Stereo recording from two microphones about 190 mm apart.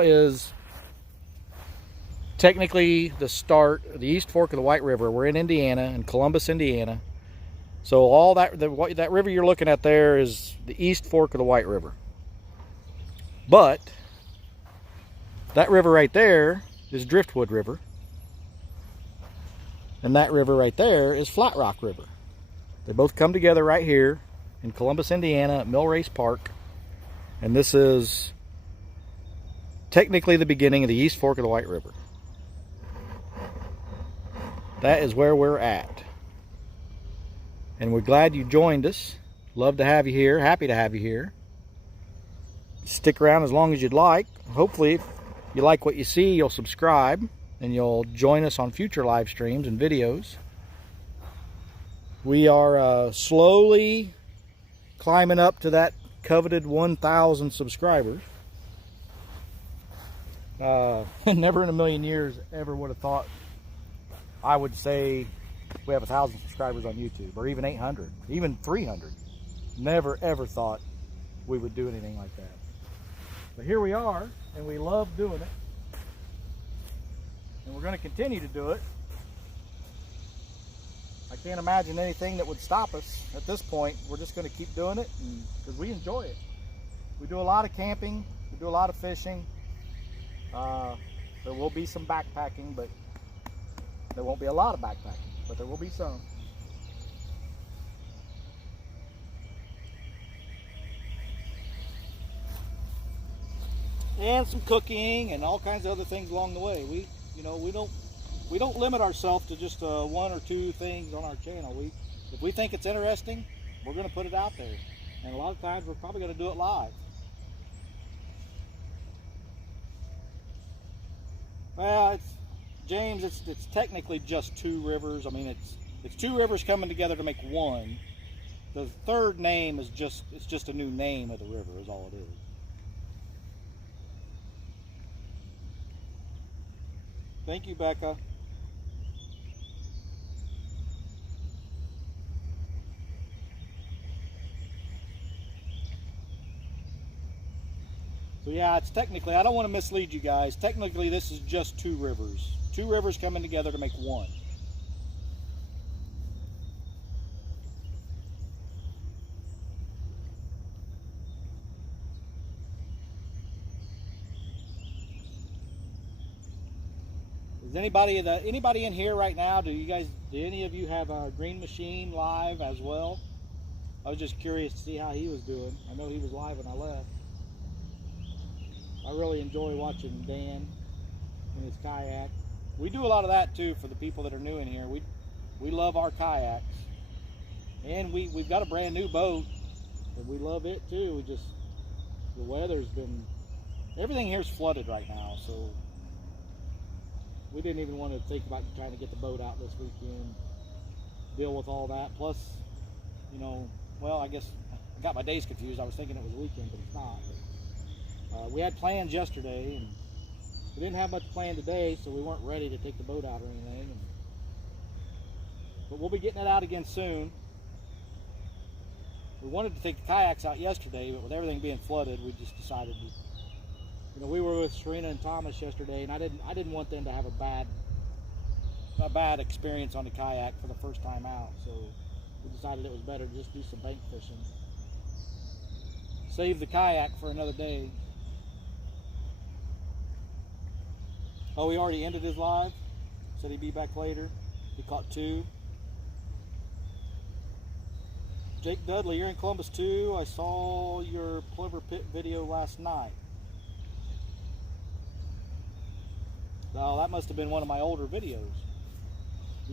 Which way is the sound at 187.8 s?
30° right (ahead or behind).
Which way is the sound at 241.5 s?
30° right (ahead or behind).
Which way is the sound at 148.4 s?
35° right (ahead or behind).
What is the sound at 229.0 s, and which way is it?
Speech, 35° right (ahead or behind).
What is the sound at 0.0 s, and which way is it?
Speech, 60° right (ahead or behind).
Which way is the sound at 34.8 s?
5° right (ahead or behind).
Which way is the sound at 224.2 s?
30° right (ahead or behind).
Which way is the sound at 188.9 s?
30° right (ahead or behind).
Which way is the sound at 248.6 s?
30° right (ahead or behind).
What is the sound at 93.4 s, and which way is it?
Basketball bounce, 15° right (ahead or behind).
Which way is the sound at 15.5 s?
5° left (ahead or behind).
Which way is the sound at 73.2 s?
5° right (ahead or behind).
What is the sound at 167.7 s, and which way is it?
Speech, 35° right (ahead or behind).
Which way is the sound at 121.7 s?
30° right (ahead or behind).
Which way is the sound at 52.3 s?
25° right (ahead or behind).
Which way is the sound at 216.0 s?
30° right (ahead or behind).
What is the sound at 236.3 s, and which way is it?
Speech, 35° right (ahead or behind).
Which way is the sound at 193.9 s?
35° right (ahead or behind).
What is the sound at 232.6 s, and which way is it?
Speech, 30° right (ahead or behind).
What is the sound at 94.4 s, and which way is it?
Speech, 15° right (ahead or behind).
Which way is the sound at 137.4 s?
35° right (ahead or behind).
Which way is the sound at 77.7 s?
10° right (ahead or behind).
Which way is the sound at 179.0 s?
35° right (ahead or behind).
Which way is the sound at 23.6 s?
10° left (ahead or behind).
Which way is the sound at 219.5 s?
30° right (ahead or behind).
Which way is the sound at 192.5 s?
30° right (ahead or behind).